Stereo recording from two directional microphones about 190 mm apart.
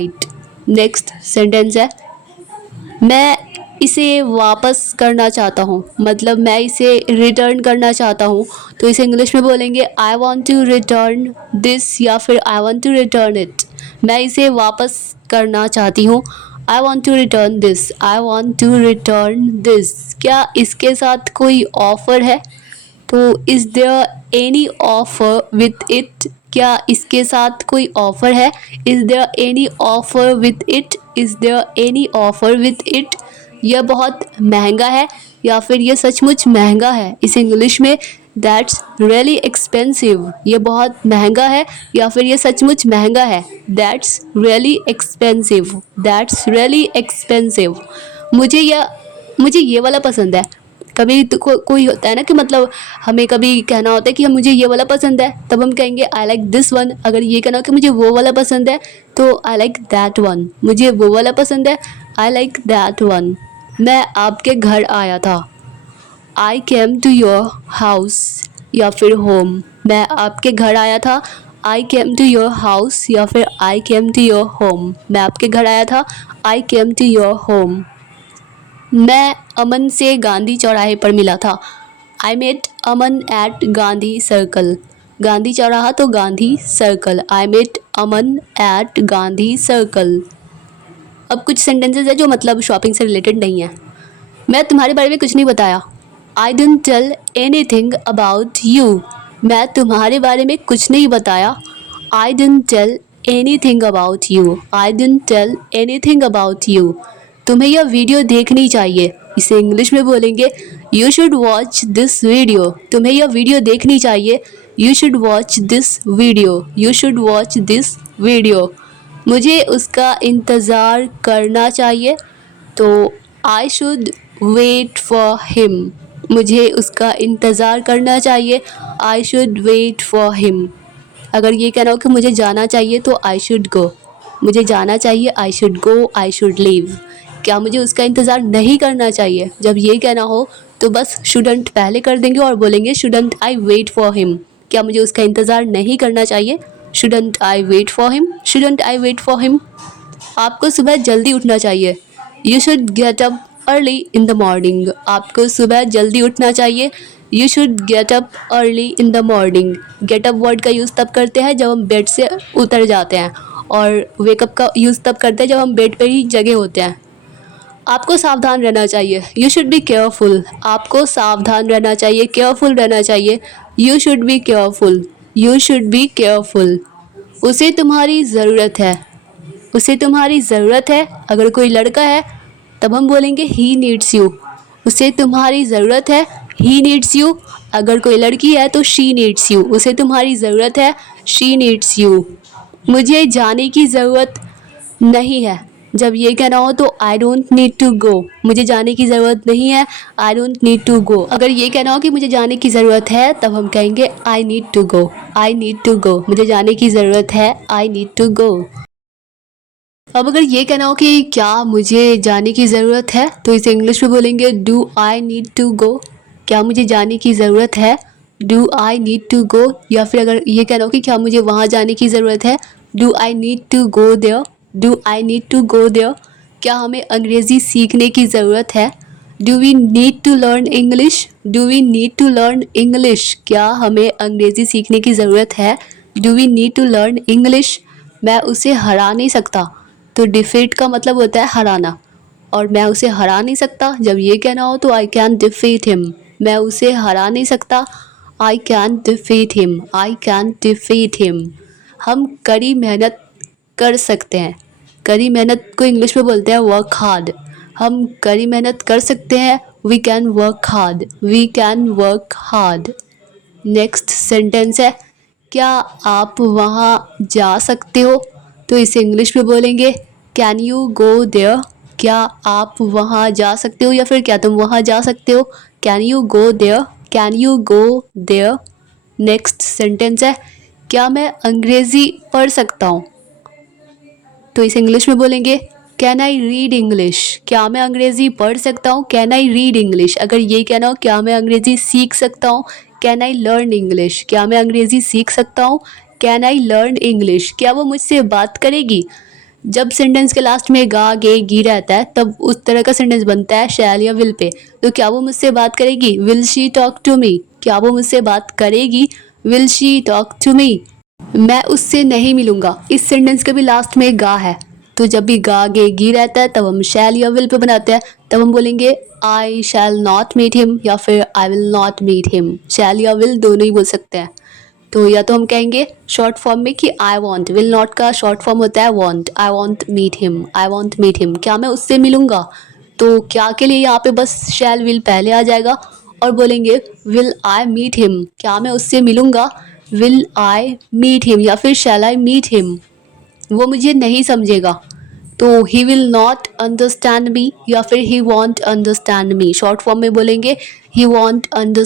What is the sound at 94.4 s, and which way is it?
A woman's voice, 40° right (ahead or behind).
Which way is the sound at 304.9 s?
40° right (ahead or behind).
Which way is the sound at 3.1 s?
45° right (ahead or behind).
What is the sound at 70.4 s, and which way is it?
A woman's voice, 45° right (ahead or behind).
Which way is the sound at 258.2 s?
40° right (ahead or behind).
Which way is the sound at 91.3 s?
45° right (ahead or behind).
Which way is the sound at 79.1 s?
40° right (ahead or behind).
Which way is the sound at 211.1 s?
35° right (ahead or behind).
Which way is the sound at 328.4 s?
40° right (ahead or behind).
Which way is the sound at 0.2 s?
40° right (ahead or behind).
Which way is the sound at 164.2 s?
40° right (ahead or behind).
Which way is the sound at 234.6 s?
45° right (ahead or behind).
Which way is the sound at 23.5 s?
40° right (ahead or behind).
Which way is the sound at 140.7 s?
40° right (ahead or behind).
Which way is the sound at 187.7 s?
45° right (ahead or behind).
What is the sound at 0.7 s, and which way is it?
A woman's voice, 40° right (ahead or behind).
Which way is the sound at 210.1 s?
35° right (ahead or behind).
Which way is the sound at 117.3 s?
40° right (ahead or behind).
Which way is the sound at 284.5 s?
45° right (ahead or behind).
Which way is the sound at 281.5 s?
40° right (ahead or behind).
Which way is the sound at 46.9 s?
45° right (ahead or behind).